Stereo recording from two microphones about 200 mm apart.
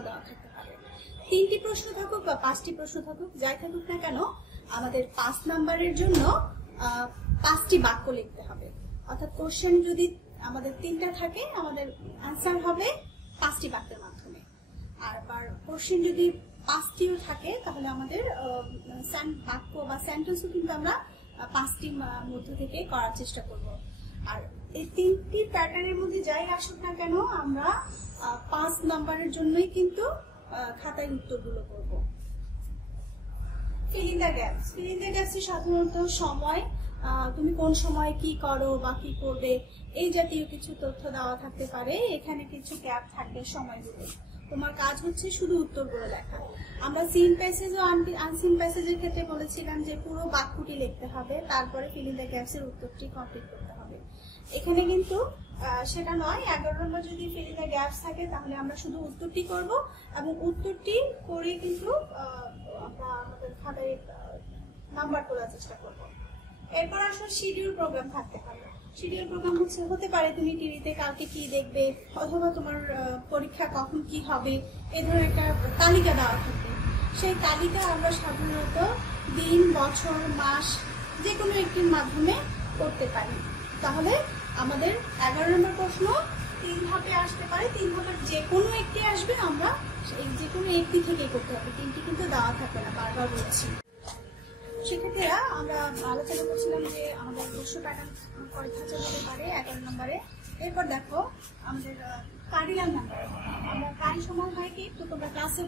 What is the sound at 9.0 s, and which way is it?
A woman's voice, 20° right (ahead or behind).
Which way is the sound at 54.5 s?
20° right (ahead or behind).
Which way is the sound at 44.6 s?
25° right (ahead or behind).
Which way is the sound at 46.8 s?
30° right (ahead or behind).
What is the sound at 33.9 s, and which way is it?
A woman's voice, 25° right (ahead or behind).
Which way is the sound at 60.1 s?
25° right (ahead or behind).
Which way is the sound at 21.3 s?
25° right (ahead or behind).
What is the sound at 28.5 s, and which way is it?
A woman's voice, 30° right (ahead or behind).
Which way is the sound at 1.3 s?
25° right (ahead or behind).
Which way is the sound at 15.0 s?
25° right (ahead or behind).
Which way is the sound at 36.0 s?
30° right (ahead or behind).